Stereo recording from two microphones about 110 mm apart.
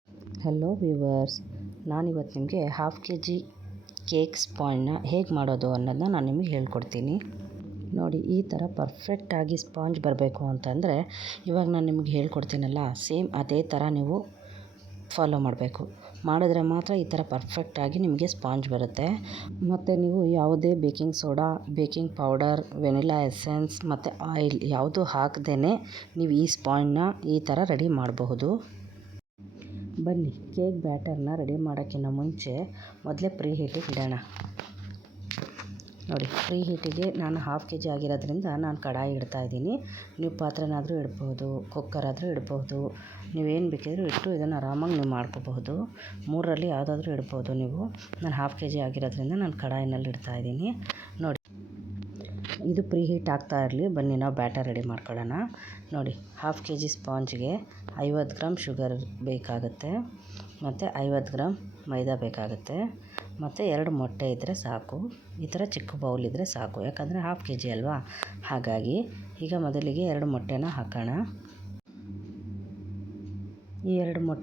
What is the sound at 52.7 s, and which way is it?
Speech, 20° right (ahead or behind).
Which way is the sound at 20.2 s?
50° right (ahead or behind).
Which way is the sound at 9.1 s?
85° right.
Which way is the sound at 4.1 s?
45° right (ahead or behind).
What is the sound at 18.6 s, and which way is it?
Speech, 60° right (ahead or behind).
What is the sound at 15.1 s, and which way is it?
Speech, 60° right (ahead or behind).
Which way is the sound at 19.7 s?
40° right (ahead or behind).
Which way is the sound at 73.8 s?
10° right (ahead or behind).